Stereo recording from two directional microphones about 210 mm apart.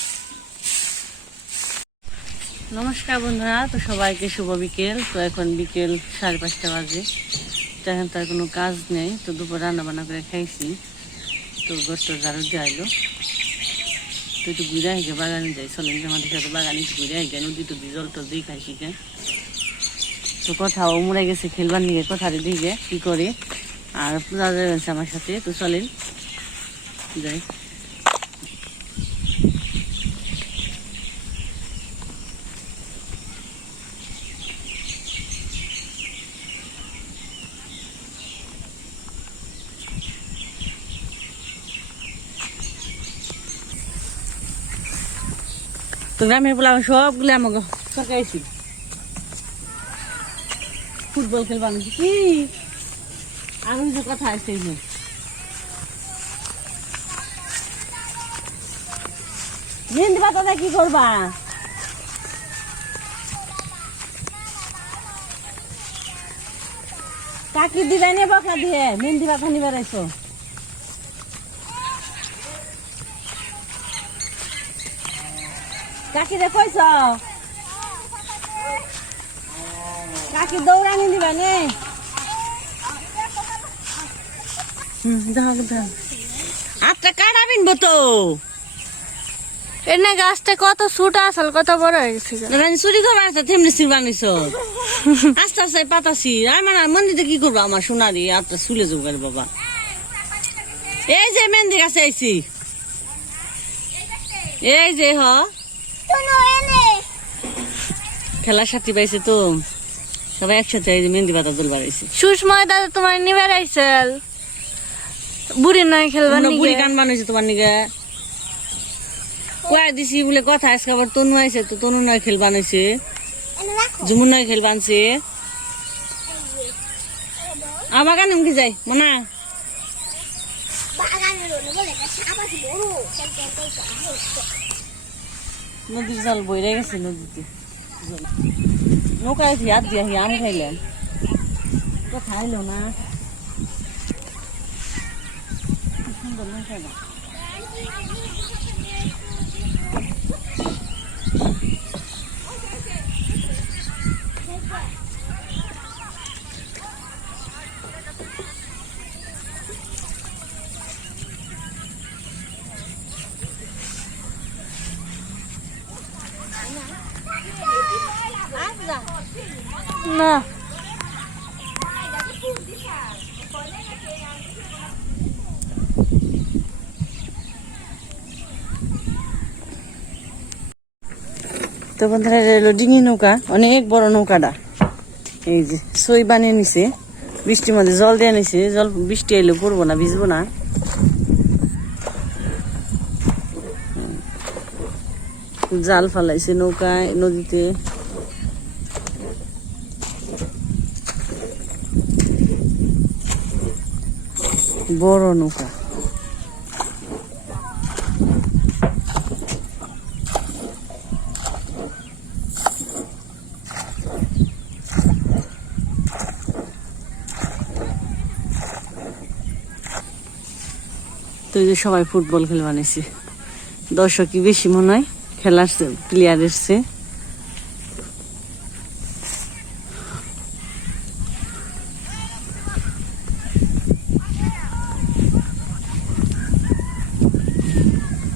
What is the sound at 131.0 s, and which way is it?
Cat, 40° right (ahead or behind).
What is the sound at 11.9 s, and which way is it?
Speech, 5° left (ahead or behind).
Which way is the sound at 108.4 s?
40° left (ahead or behind).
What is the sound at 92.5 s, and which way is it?
Speech, 45° left (ahead or behind).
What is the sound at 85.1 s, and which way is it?
Speech, 55° left (ahead or behind).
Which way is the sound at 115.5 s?
Centre (ahead or behind).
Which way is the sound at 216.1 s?
10° right (ahead or behind).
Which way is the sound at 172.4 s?
30° left (ahead or behind).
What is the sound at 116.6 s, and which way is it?
Speech, 45° left (ahead or behind).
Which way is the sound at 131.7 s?
45° right (ahead or behind).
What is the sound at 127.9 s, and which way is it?
Speech, 40° left (ahead or behind).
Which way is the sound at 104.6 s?
40° left (ahead or behind).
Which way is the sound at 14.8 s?
5° left (ahead or behind).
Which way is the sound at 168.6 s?
5° right (ahead or behind).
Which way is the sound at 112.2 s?
Centre (ahead or behind).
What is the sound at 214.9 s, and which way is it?
Wild animals, 15° right (ahead or behind).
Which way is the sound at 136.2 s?
25° left (ahead or behind).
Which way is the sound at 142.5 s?
25° left (ahead or behind).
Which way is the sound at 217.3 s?
10° right (ahead or behind).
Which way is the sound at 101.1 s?
40° left (ahead or behind).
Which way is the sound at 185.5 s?
15° left (ahead or behind).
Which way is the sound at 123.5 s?
15° left (ahead or behind).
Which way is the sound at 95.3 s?
45° left (ahead or behind).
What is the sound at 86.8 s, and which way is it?
Speech, 45° left (ahead or behind).